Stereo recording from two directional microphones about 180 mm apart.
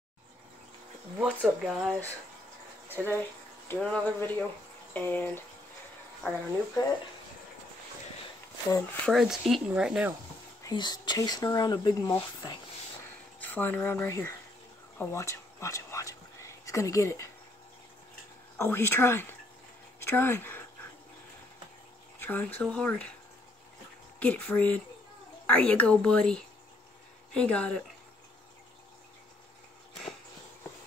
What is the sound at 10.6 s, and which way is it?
Speech, 25° left (ahead or behind).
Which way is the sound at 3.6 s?
10° left (ahead or behind).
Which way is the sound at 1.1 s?
5° right (ahead or behind).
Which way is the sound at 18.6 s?
15° left (ahead or behind).